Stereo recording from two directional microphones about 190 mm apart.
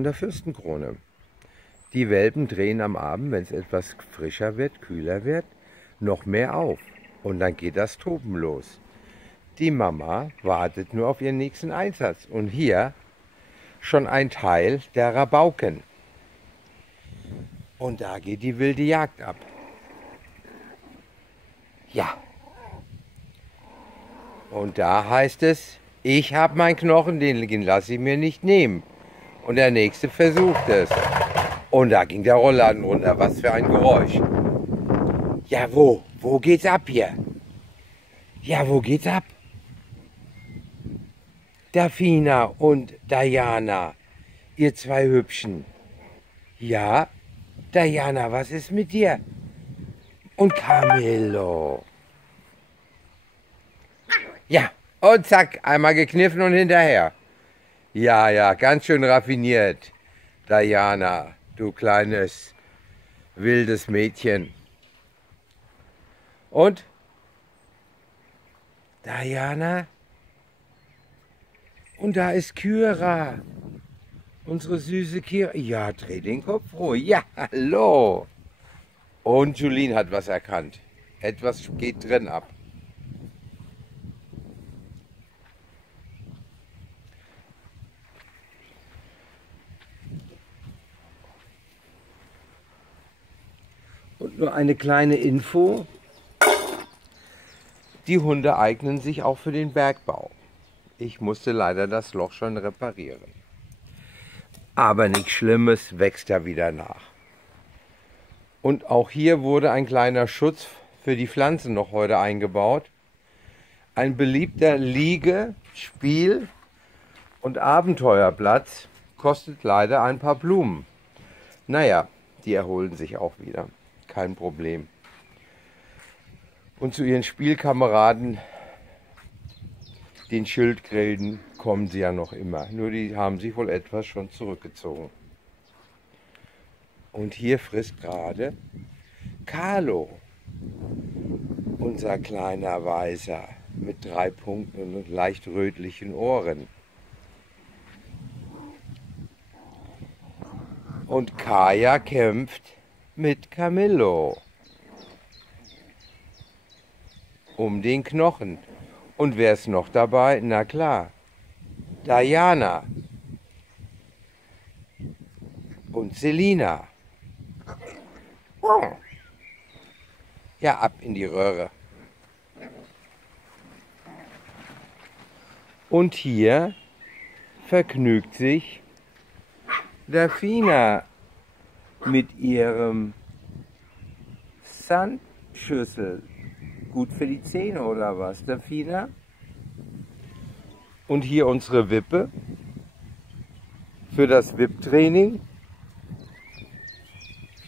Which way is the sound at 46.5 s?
5° left (ahead or behind).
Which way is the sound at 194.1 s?
5° left (ahead or behind).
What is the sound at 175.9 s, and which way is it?
Speech, centre (ahead or behind).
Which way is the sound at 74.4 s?
Centre (ahead or behind).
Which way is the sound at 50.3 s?
Centre (ahead or behind).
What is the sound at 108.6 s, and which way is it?
Speech, centre (ahead or behind).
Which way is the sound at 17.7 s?
Centre (ahead or behind).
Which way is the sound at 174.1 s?
5° right (ahead or behind).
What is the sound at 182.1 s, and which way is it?
Speech, 10° left (ahead or behind).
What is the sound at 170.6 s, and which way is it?
Speech, centre (ahead or behind).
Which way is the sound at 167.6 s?
5° right (ahead or behind).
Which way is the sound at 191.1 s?
5° left (ahead or behind).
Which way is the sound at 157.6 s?
Centre (ahead or behind).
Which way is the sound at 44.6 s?
Centre (ahead or behind).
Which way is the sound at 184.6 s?
10° left (ahead or behind).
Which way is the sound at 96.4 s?
25° right (ahead or behind).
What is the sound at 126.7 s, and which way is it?
Speech, 5° right (ahead or behind).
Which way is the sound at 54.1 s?
15° right (ahead or behind).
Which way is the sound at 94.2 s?
25° right (ahead or behind).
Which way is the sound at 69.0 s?
Centre (ahead or behind).